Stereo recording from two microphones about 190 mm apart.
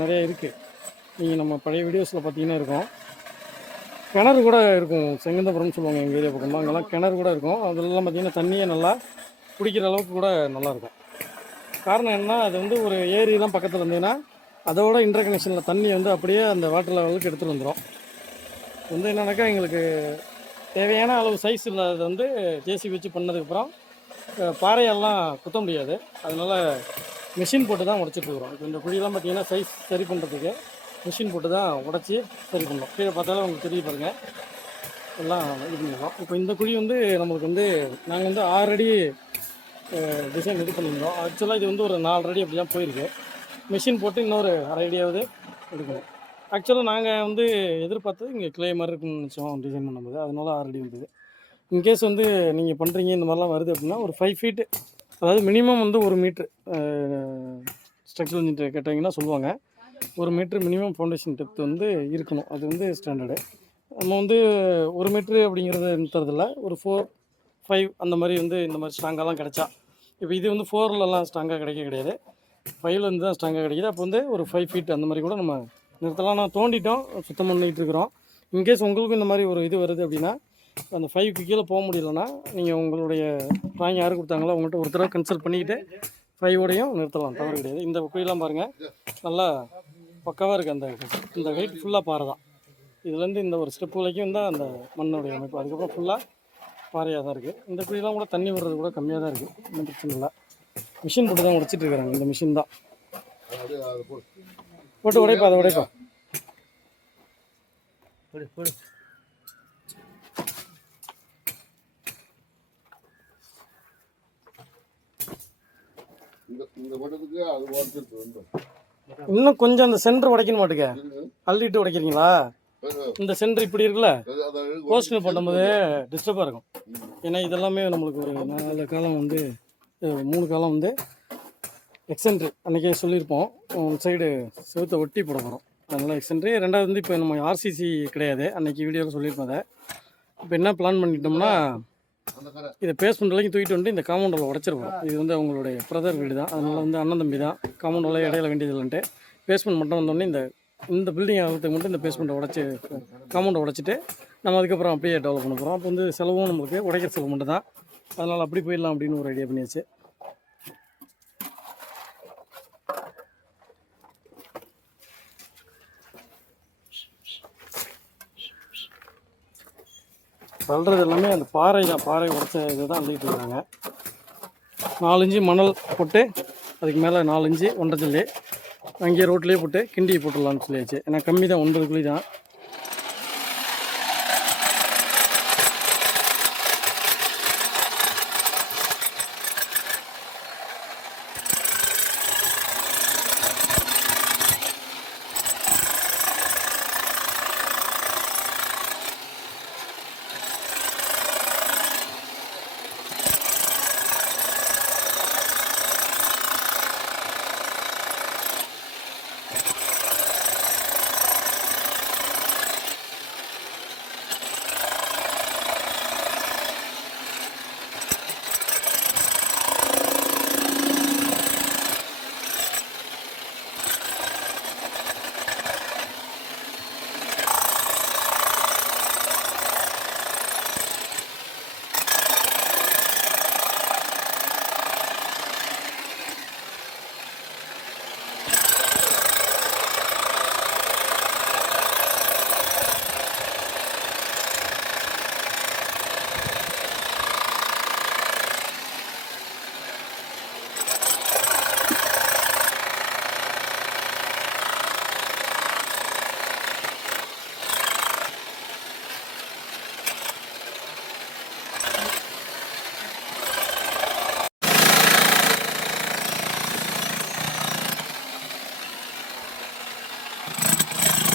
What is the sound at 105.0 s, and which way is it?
Speech, 20° left (ahead or behind).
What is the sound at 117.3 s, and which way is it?
Speech, 50° right (ahead or behind).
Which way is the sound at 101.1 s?
30° left (ahead or behind).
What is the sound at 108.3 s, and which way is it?
Speech, 15° right (ahead or behind).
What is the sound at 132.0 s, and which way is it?
Speech, 20° left (ahead or behind).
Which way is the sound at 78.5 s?
10° left (ahead or behind).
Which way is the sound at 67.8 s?
Centre (ahead or behind).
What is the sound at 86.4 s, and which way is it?
Speech, 20° left (ahead or behind).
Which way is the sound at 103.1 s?
35° left (ahead or behind).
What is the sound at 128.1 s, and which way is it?
Speech, 35° left (ahead or behind).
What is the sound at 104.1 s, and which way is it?
Speech, 35° left (ahead or behind).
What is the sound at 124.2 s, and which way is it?
Speech, 55° right (ahead or behind).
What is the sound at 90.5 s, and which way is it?
Speech, centre (ahead or behind).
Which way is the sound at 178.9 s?
10° right (ahead or behind).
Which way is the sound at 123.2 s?
Centre (ahead or behind).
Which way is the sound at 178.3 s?
40° right (ahead or behind).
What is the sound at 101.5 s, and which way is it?
Speech, 45° left (ahead or behind).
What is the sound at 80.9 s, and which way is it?
Speech, 40° left (ahead or behind).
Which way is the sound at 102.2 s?
20° left (ahead or behind).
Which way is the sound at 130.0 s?
25° left (ahead or behind).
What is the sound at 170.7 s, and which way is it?
Speech, 15° left (ahead or behind).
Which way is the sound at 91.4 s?
Centre (ahead or behind).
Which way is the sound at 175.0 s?
Centre (ahead or behind).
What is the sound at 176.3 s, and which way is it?
Pigeon, 30° right (ahead or behind).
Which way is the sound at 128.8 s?
50° left (ahead or behind).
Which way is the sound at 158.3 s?
5° left (ahead or behind).